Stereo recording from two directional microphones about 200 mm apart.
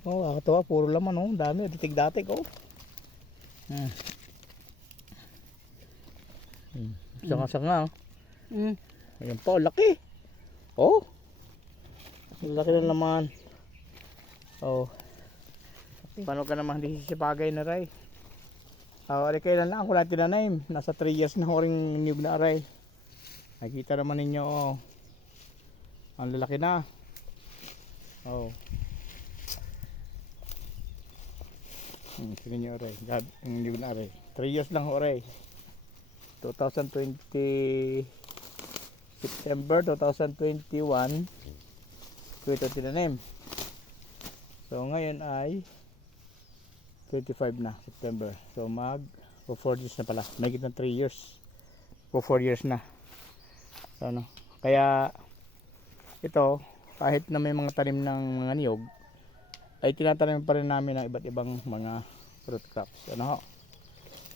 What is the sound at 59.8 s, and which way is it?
Speech, 25° left (ahead or behind).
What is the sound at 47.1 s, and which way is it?
Speech, 30° left (ahead or behind).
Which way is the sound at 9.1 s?
10° left (ahead or behind).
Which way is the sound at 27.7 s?
35° left (ahead or behind).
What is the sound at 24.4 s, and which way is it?
Speech, 45° left (ahead or behind).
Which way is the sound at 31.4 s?
35° left (ahead or behind).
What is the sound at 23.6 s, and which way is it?
Speech, 30° left (ahead or behind).